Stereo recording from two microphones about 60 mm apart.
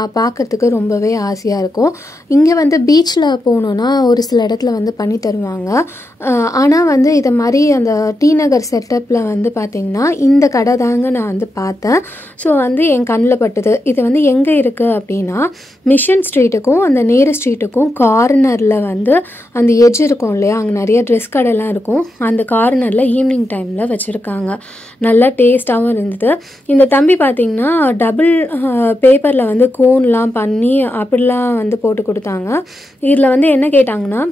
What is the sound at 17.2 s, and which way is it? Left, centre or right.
A woman's voice, left.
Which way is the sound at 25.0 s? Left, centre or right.
Left.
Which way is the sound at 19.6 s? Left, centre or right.
Left.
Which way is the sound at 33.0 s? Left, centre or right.
Left.